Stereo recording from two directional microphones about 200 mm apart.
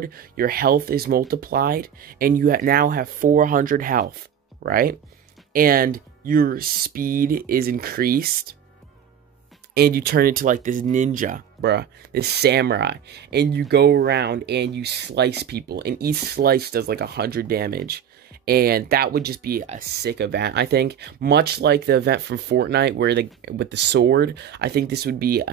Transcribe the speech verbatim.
your health is multiplied, and you now have four hundred health, right? And your speed is increased, and you turn into like this ninja, bruh, this samurai, and you go around and you slice people, and each slice does like one hundred damage. And that would just be a sick event, I think. Much like the event from Fortnite where the with the sword, I think this would be a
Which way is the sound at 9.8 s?
50° right (ahead or behind).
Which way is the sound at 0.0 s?
50° right (ahead or behind).